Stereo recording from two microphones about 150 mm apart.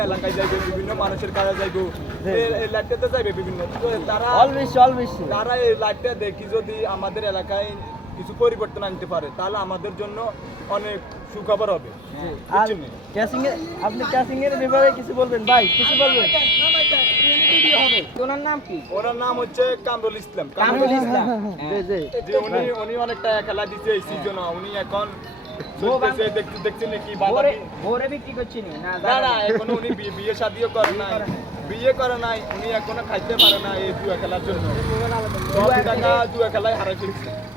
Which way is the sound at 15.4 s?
25° left (ahead or behind).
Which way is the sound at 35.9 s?
5° left (ahead or behind).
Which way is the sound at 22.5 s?
10° left (ahead or behind).